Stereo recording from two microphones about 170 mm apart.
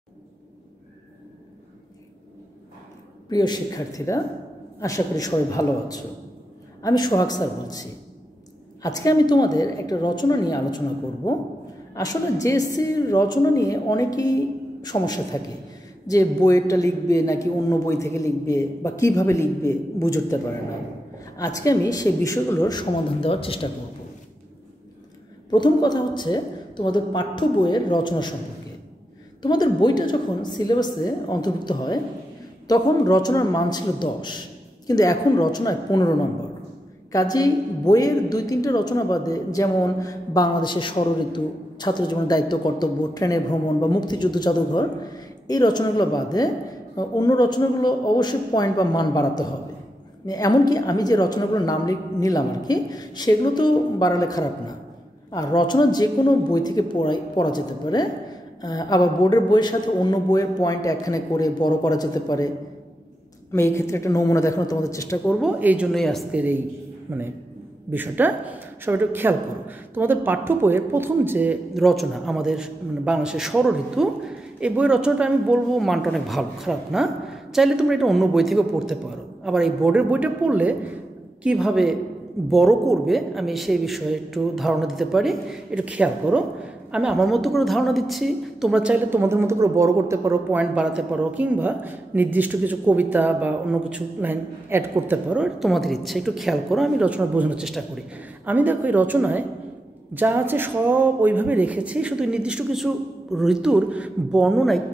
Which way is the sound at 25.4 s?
25° left (ahead or behind).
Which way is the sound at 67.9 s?
10° right (ahead or behind).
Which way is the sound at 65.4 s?
10° right (ahead or behind).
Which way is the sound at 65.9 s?
5° left (ahead or behind).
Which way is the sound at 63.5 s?
15° left (ahead or behind).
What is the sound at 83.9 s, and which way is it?
A woman's voice, centre (ahead or behind).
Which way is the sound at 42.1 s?
25° left (ahead or behind).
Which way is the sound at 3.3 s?
25° left (ahead or behind).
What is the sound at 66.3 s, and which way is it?
Speech, 10° right (ahead or behind).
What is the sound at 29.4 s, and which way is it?
A woman's voice, 25° left (ahead or behind).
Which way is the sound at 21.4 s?
20° left (ahead or behind).